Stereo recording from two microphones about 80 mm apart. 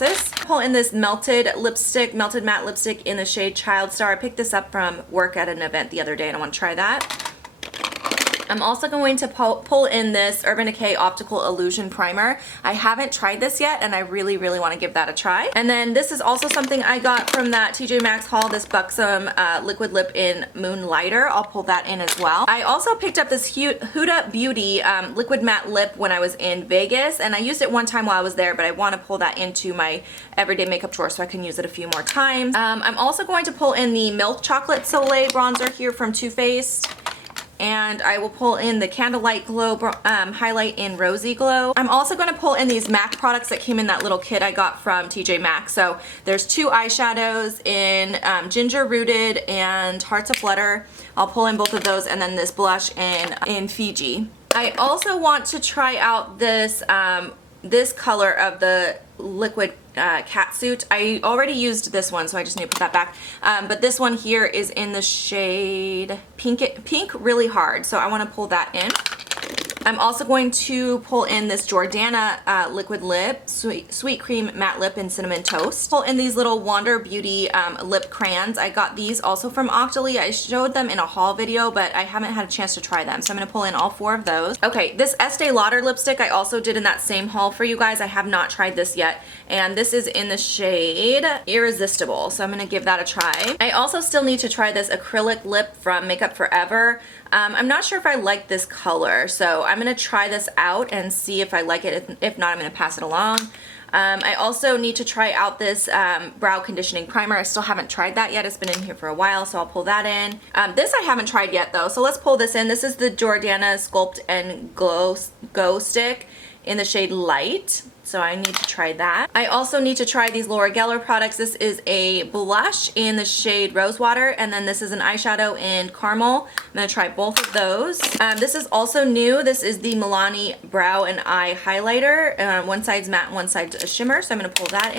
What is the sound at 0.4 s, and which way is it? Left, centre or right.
Speech, right.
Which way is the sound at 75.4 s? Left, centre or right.
Centre.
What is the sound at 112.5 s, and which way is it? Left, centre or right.
A woman's voice, right.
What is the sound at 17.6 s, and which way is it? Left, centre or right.
Speech, right.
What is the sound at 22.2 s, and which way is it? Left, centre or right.
Speech, right.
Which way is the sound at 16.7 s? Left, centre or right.
Right.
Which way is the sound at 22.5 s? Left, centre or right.
Right.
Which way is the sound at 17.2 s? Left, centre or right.
Centre.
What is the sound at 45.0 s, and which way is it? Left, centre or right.
A woman's voice, right.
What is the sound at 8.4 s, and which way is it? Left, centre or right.
Speech, right.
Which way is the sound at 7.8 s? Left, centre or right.
Centre.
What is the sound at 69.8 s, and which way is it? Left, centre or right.
Speech, right.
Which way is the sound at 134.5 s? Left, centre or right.
Centre.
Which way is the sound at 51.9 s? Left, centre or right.
Right.